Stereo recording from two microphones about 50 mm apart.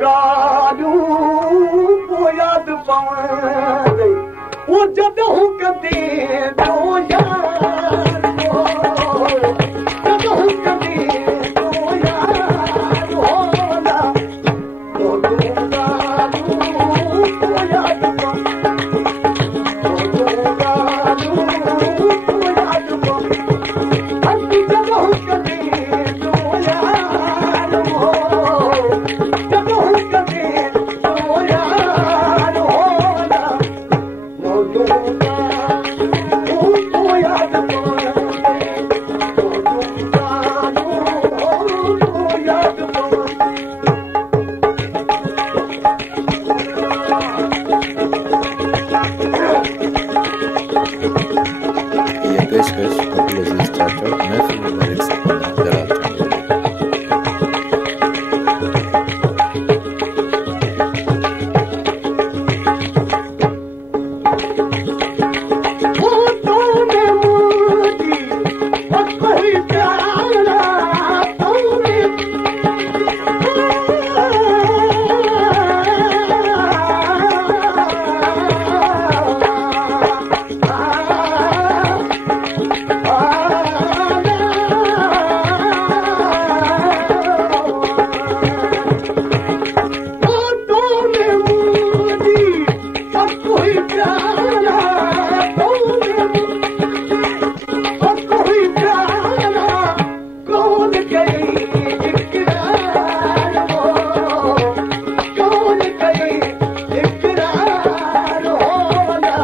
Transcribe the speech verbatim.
याद पवे वो जदों कदे दो यार हो जदों कदे दो यार होला वो दूंगा वो याद पवे वो दूंगा वो याद पवे हर जदों कदे दो यार हो जदों कदे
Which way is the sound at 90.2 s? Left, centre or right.
Right.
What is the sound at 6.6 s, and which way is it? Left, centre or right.
Music, right.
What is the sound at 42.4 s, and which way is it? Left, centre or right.
Music, right.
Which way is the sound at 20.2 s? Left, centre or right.
Right.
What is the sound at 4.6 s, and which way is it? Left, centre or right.
Speech, right.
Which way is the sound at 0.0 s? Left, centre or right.
Right.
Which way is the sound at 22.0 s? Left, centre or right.
Right.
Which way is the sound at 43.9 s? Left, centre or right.
Right.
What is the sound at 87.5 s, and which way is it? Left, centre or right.
Music, right.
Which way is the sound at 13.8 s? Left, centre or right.
Right.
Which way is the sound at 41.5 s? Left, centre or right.
Right.